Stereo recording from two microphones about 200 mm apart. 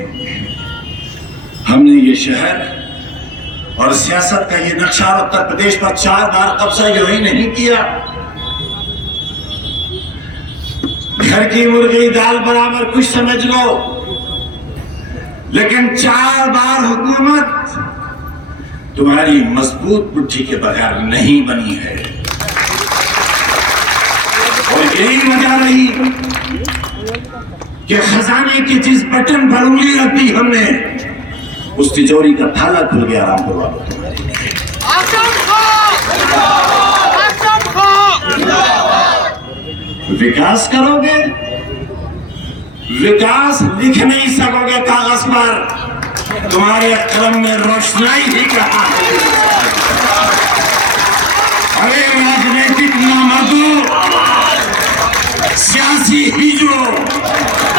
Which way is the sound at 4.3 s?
65° right (ahead or behind).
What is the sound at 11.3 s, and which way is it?
A man's voice, 60° right (ahead or behind).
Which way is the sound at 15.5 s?
60° right (ahead or behind).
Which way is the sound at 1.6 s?
65° right (ahead or behind).